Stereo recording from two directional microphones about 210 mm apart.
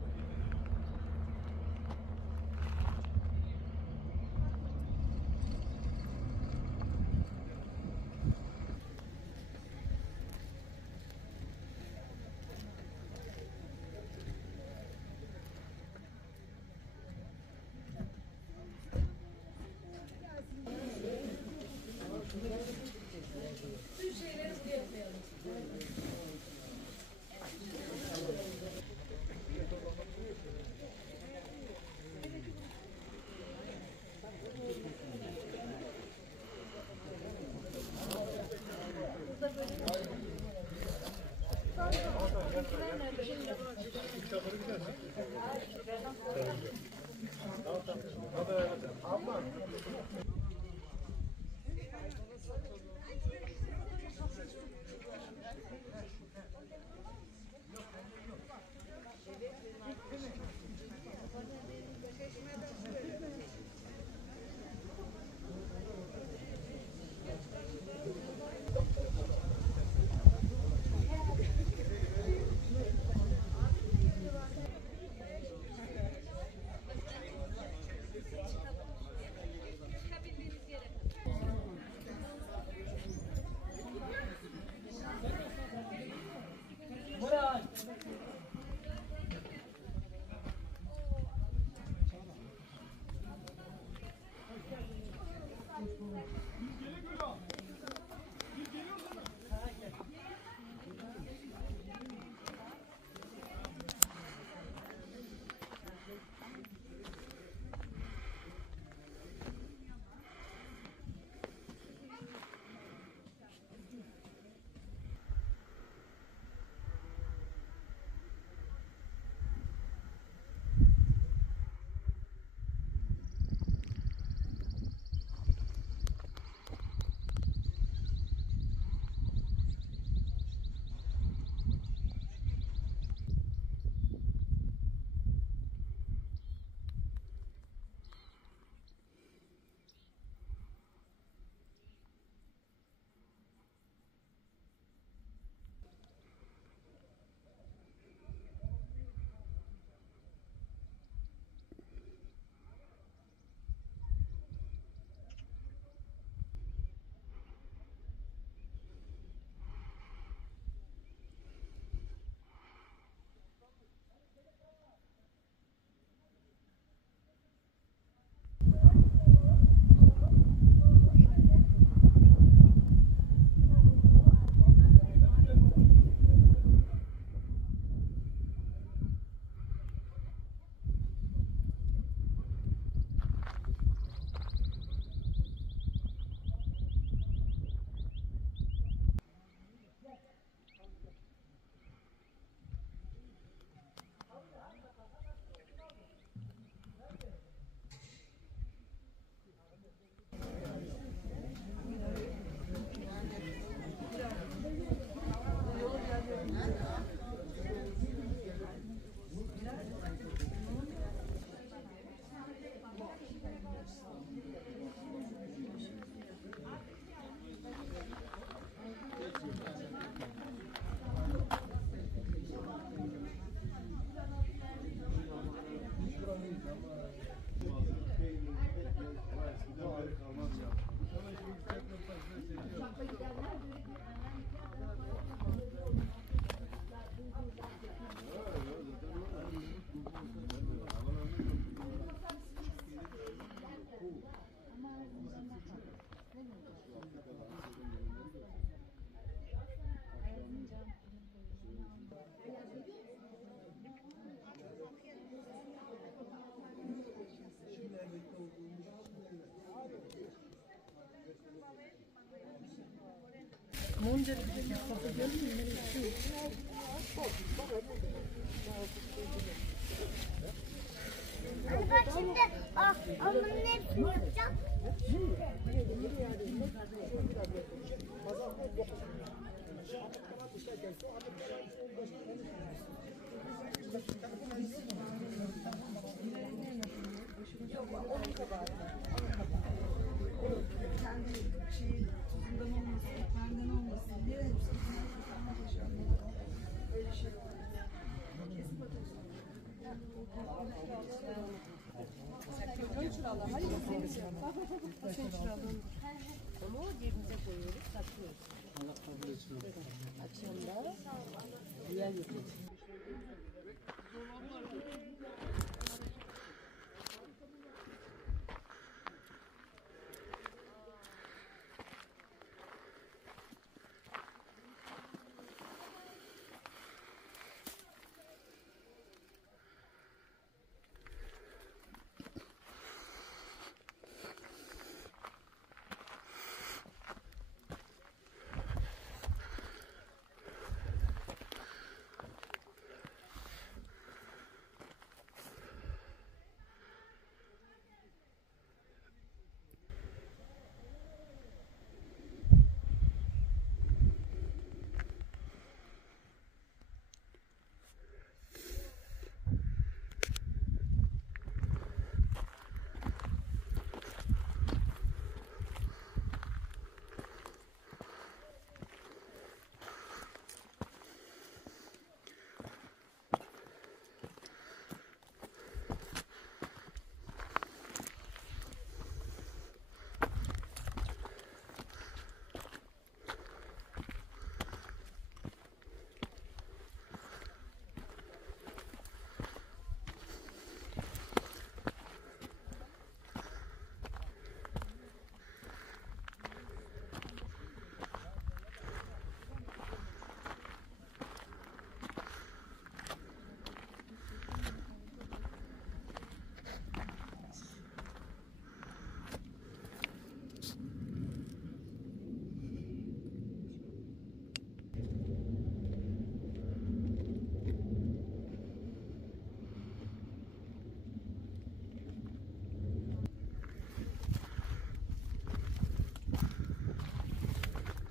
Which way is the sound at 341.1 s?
10° right (ahead or behind).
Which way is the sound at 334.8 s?
10° left (ahead or behind).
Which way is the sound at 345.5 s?
5° left (ahead or behind).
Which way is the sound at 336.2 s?
10° left (ahead or behind).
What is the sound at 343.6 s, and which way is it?
Snort, 5° left (ahead or behind).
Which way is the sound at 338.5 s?
5° left (ahead or behind).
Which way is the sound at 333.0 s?
15° left (ahead or behind).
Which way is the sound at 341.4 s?
Centre (ahead or behind).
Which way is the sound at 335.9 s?
5° right (ahead or behind).